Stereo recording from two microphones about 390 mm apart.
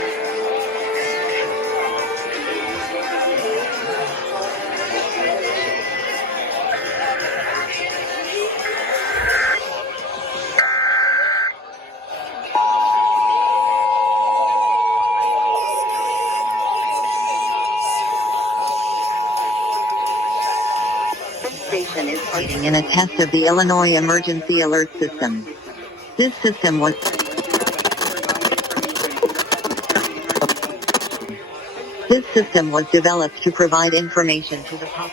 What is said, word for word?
Station is fighting in a test of the Illinois Emergency Alert System. This system was This system was developed to provide information to the public.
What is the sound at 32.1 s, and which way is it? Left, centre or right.
Speech, centre.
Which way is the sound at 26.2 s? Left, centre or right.
Centre.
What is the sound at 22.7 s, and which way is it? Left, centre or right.
Speech, centre.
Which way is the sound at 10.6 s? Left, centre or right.
Centre.